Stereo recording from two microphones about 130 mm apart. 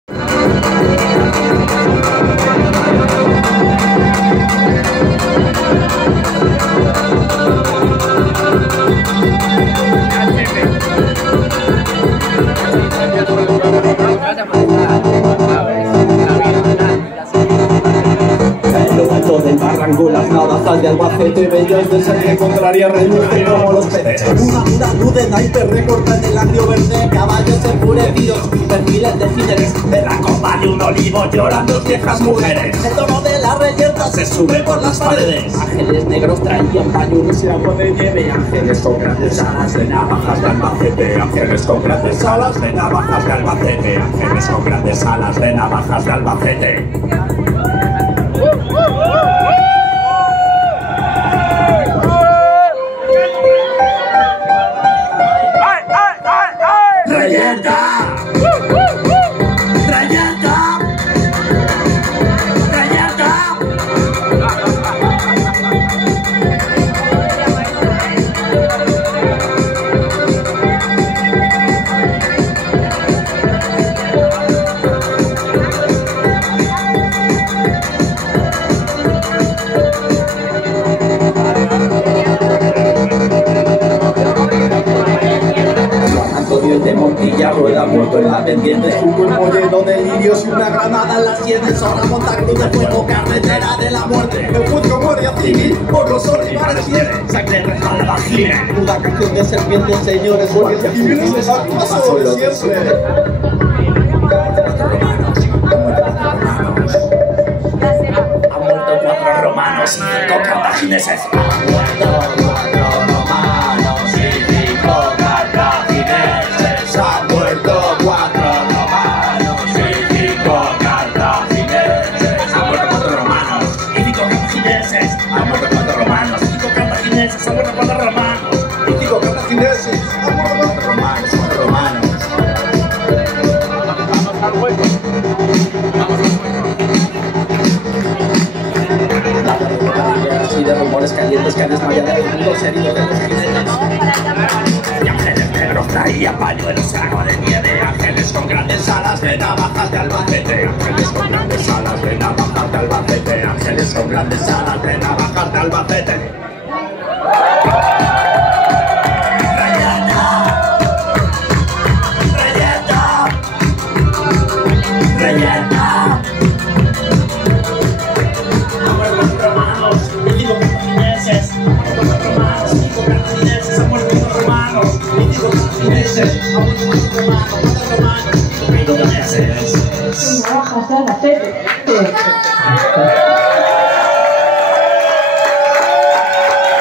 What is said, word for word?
Las navas al de Albacete, bellos de sangre contraria, relucen como los peces. Una dura luz de sniper recorta en el agrio verde, caballos enfurecidos, perfiles de fines, me la copa de un olivo llorando viejas mujeres. El tono de la reyerta se sube por las paredes. Ángeles negros traían pañuelos y agua de nieve. Ángeles con grandes alas de navajas de Albacete. Ángeles con grandes alas de navajas de Albacete. Ángeles con grandes alas de navajas de Albacete. ¡Reyerta! ¡Reyerta! ¡Reyerta! De Montilla rueda muerto en la pendiente, su cuerpo lleno de lirios y una granada en las sienes. Ahora monta cruz de fuego, carretera de la muerte. El juicio guardia civil por los olivares viene. Sangre resbala vagina, duda canción de serpientes, señores guardias civiles de San Paso de siempre. Han muerto cuatro romanos y cinco cartagineses. Han muerto cuatro romanos y cinco cartagineses. Han muerto cuatro romanos y cinco cartagineses. Han muerto cuatro romanos y cinco cartagineses. Han muerto cuatro romanos y cinco cartagineses. Han muerto cuatro romanos y cinco cartagineses. Han muerto cuatro romanos, cuatro romanos. Vamos al hueco. Vamos al hueco. Y de rumores calientes que han desmayado los heridos de los jinetes. Y ángeles negros traían pañuelos, agua de nieve. Ángeles con grandes alas de navajas de Albacete. Ángeles con grandes alas de navajas de Albacete. Ángeles con grandes alas de navajas de Albacete. Reyerta, Reyerta, Reyerta. Han muerto cuatro romanos y cinco cartagineses. Han muerto cuatro romanos y cinco cartagineses. Han muerto cuatro romanos y cinco cartagineses. Han muerto cuatro romanos, cuatro romanos y cinco cartagineses. Navajas de Albacete.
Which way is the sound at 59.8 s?
30° left (ahead or behind).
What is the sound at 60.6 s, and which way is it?
Music, 50° right (ahead or behind).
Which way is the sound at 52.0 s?
25° left (ahead or behind).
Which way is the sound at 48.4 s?
30° left (ahead or behind).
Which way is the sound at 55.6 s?
15° left (ahead or behind).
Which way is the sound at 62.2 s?
30° left (ahead or behind).